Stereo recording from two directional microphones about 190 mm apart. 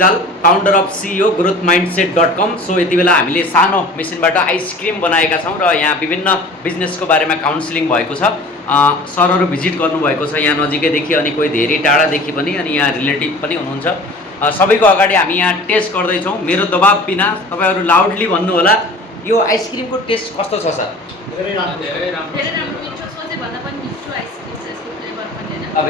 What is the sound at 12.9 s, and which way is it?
Speech, 5° left (ahead or behind).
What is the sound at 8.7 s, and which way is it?
A man's voice, 10° left (ahead or behind).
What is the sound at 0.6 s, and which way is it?
A man's voice, 40° left (ahead or behind).